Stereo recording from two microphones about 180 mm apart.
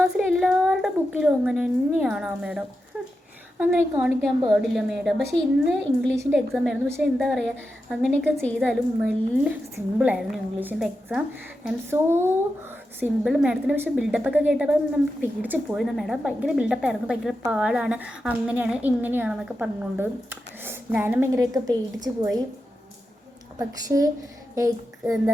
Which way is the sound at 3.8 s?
10° right (ahead or behind).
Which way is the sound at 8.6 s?
10° right (ahead or behind).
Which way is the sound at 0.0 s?
5° right (ahead or behind).